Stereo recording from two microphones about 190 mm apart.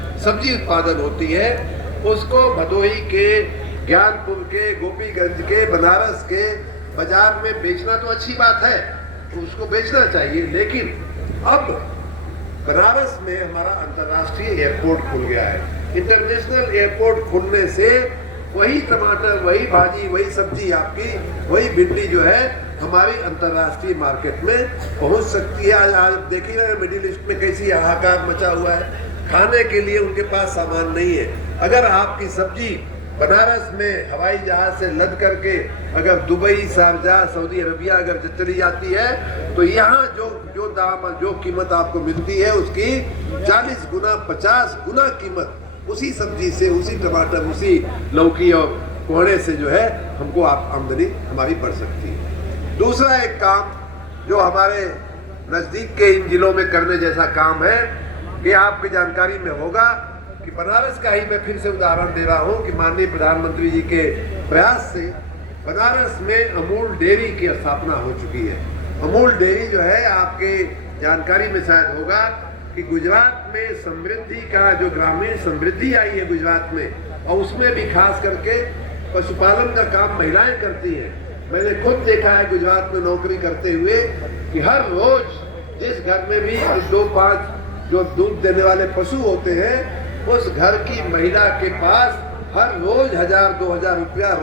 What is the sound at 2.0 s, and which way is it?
A man's voice, 35° left (ahead or behind).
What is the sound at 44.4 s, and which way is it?
A man's voice, 45° left (ahead or behind).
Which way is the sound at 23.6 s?
35° left (ahead or behind).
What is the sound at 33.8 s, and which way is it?
A man's voice, 40° left (ahead or behind).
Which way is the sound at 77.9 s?
35° left (ahead or behind).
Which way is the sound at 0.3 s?
55° left (ahead or behind).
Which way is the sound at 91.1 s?
35° left (ahead or behind).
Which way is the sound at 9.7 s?
25° left (ahead or behind).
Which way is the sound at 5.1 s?
40° left (ahead or behind).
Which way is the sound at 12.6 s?
40° left (ahead or behind).